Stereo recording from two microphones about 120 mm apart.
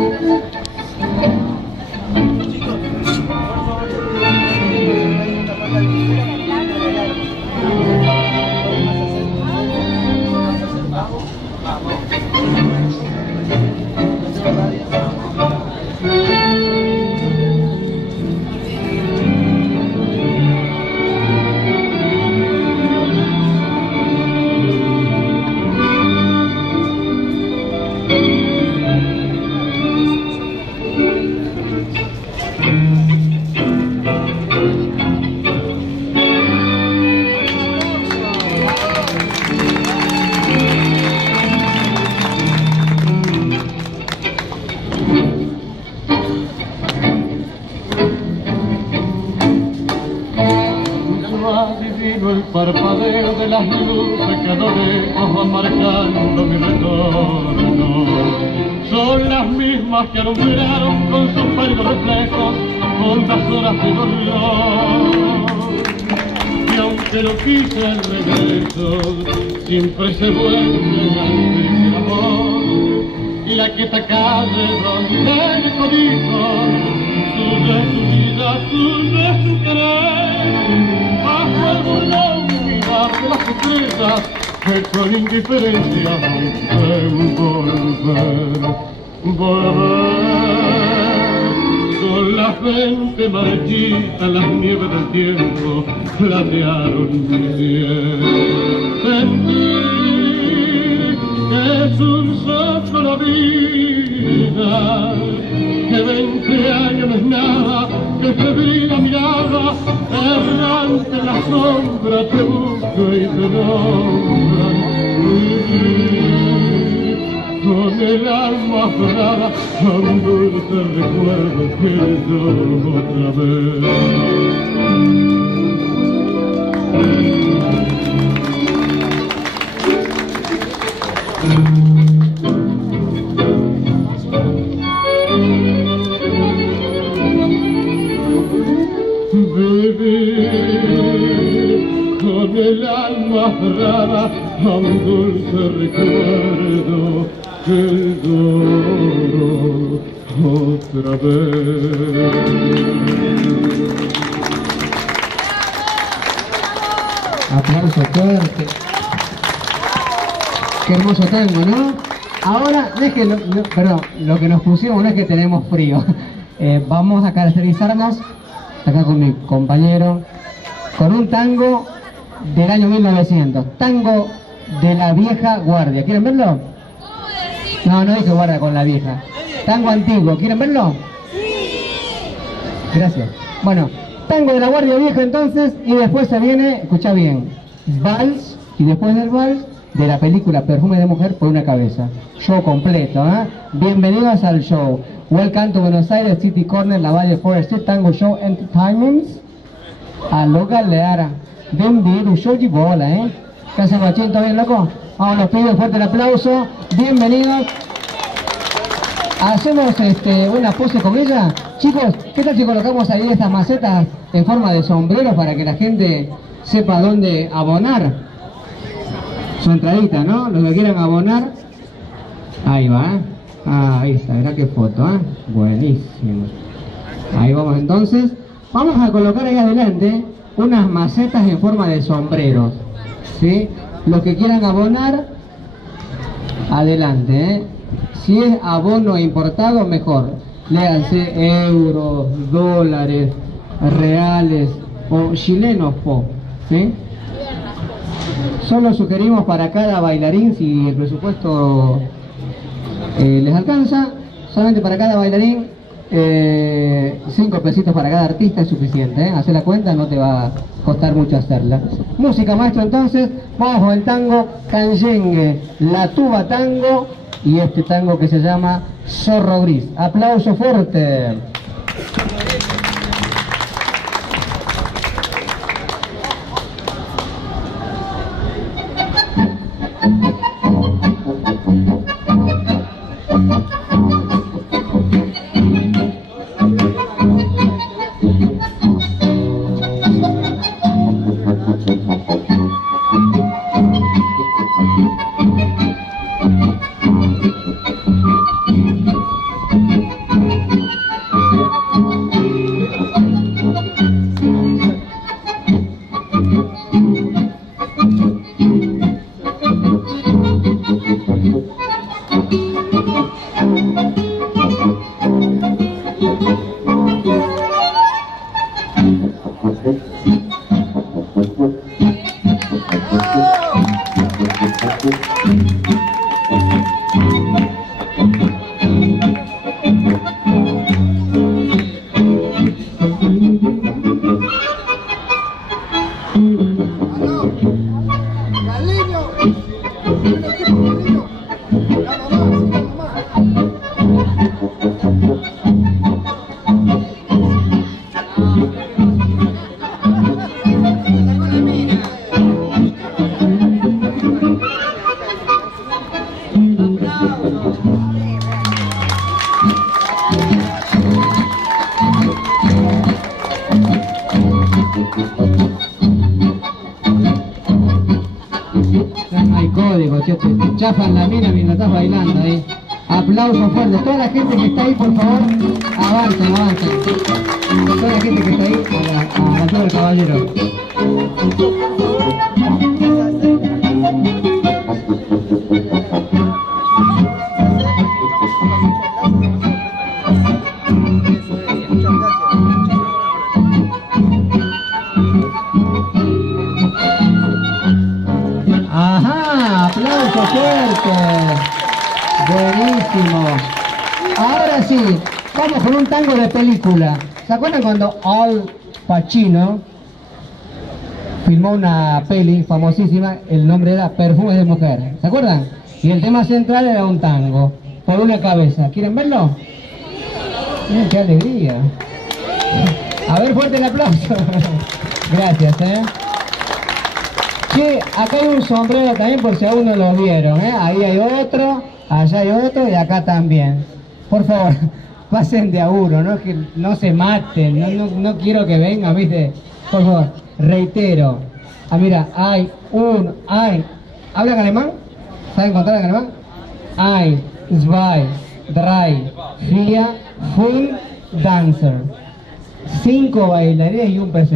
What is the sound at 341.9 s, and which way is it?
Music, 40° right (ahead or behind).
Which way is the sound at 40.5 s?
50° right (ahead or behind).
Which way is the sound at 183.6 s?
35° right (ahead or behind).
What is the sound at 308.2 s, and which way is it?
Music, 45° right (ahead or behind).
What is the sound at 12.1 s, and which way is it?
Music, 30° right (ahead or behind).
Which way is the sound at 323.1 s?
25° right (ahead or behind).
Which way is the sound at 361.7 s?
45° right (ahead or behind).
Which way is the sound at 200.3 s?
35° right (ahead or behind).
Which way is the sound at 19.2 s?
45° right (ahead or behind).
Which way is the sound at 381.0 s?
40° right (ahead or behind).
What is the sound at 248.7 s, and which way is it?
A man's voice, 55° right (ahead or behind).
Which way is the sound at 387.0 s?
40° right (ahead or behind).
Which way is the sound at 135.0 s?
45° right (ahead or behind).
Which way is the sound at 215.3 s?
45° right (ahead or behind).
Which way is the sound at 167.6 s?
40° right (ahead or behind).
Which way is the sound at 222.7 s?
45° right (ahead or behind).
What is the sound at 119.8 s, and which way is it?
Music, 45° right (ahead or behind).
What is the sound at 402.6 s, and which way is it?
Music, 25° right (ahead or behind).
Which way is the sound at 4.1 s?
40° right (ahead or behind).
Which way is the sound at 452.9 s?
45° right (ahead or behind).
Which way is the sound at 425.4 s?
50° right (ahead or behind).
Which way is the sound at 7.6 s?
45° right (ahead or behind).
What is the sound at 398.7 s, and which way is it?
Music, 20° right (ahead or behind).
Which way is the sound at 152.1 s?
35° right (ahead or behind).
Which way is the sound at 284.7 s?
45° right (ahead or behind).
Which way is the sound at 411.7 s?
30° right (ahead or behind).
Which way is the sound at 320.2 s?
35° right (ahead or behind).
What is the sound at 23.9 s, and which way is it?
Music, 45° right (ahead or behind).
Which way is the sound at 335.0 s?
55° right (ahead or behind).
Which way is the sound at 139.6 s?
45° right (ahead or behind).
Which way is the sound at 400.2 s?
30° right (ahead or behind).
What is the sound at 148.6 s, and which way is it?
Speech, 30° right (ahead or behind).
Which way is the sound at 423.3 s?
50° right (ahead or behind).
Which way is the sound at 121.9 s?
40° right (ahead or behind).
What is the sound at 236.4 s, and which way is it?
A man's voice, 40° right (ahead or behind).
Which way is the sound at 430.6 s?
45° right (ahead or behind).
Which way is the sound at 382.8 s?
20° right (ahead or behind).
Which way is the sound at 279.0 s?
30° right (ahead or behind).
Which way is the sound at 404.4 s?
35° right (ahead or behind).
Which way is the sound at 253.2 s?
45° right (ahead or behind).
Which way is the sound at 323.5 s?
40° right (ahead or behind).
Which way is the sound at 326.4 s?
50° right (ahead or behind).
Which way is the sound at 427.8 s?
45° right (ahead or behind).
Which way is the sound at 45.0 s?
45° right (ahead or behind).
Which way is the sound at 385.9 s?
15° right (ahead or behind).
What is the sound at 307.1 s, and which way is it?
Music, 35° right (ahead or behind).